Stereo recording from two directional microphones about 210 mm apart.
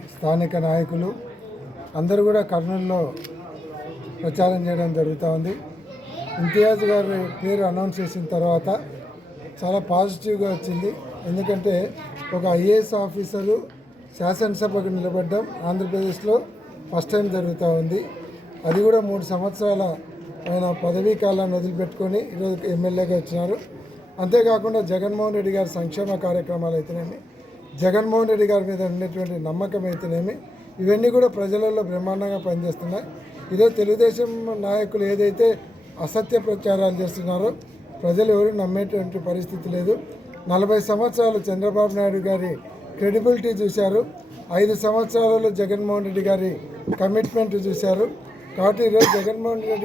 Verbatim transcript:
స్థానిక నాయకులు అందరూ కూడా కర్నూలులో ప్రచారం చేయడం జరుగుతూ ఉంది. ఇంతియాజ్ గారి పేరు అనౌన్స్ చేసిన తర్వాత చాలా పాజిటివ్గా వచ్చింది. ఎందుకంటే ఒక ఐఏఎస్ ఆఫీసరు శాసనసభకు నిలబడడం ఆంధ్రప్రదేశ్లో ఫస్ట్ టైం జరుగుతూ ఉంది. అది కూడా మూడు సంవత్సరాల ఆయన పదవీ కాలాన్ని వదిలిపెట్టుకొని ఈరోజు ఎమ్మెల్యేగా వచ్చినారు. అంతేకాకుండా జగన్మోహన్ రెడ్డి గారి సంక్షేమ కార్యక్రమాలు అయితేనేమి, జగన్మోహన్ రెడ్డి గారి మీద ఉండేటువంటి నమ్మకం అయితేనేమి, ఇవన్నీ కూడా ప్రజలలో బ్రహ్మాండంగా పనిచేస్తున్నాయి. ఈరోజు తెలుగుదేశం నాయకులు ఏదైతే అసత్య ప్రచారాలు చేస్తున్నారో ప్రజలు ఎవరు నమ్మేటువంటి పరిస్థితి లేదు. నలభై సంవత్సరాలు చంద్రబాబు నాయుడు గారి క్రెడిబిలిటీ చూశారు, ఐదు సంవత్సరాలలో జగన్మోహన్ రెడ్డి గారి కమిట్మెంట్ చూశారు. కాబట్టి ఈరోజు జగన్మోహన్ రెడ్డి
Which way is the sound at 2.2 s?
10° left (ahead or behind).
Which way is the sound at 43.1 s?
30° left (ahead or behind).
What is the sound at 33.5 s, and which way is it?
Speech, 5° left (ahead or behind).